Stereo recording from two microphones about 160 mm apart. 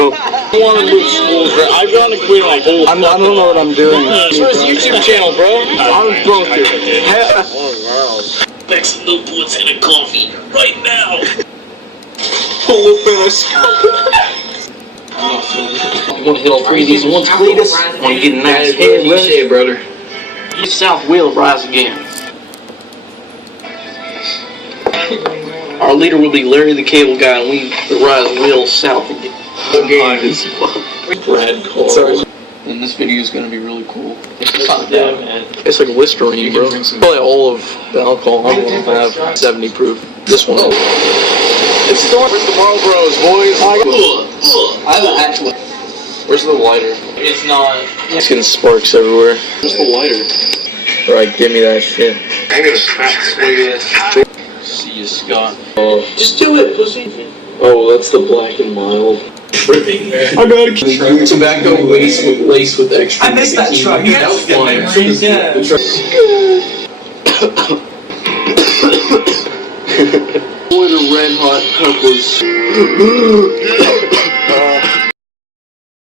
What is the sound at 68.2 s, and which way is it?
Music, 20° right (ahead or behind).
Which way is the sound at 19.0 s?
10° right (ahead or behind).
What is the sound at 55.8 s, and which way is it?
Speech, 35° left (ahead or behind).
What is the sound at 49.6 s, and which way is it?
Speech, centre (ahead or behind).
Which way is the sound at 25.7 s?
5° right (ahead or behind).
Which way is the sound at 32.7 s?
25° right (ahead or behind).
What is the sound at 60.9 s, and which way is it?
A man's voice, 20° right (ahead or behind).